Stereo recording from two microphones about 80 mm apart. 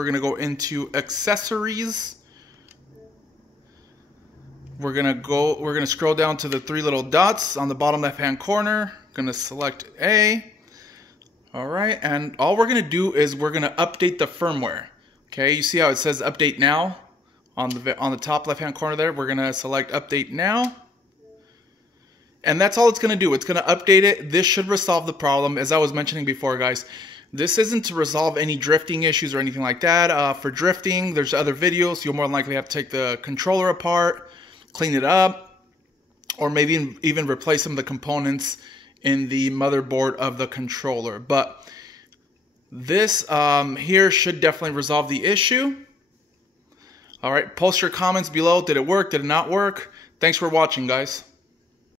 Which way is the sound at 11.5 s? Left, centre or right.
Right.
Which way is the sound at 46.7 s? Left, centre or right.
Right.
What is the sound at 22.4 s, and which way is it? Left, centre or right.
Speech, right.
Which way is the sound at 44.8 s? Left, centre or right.
Right.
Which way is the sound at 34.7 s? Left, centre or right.
Right.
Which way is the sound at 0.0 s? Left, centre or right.
Right.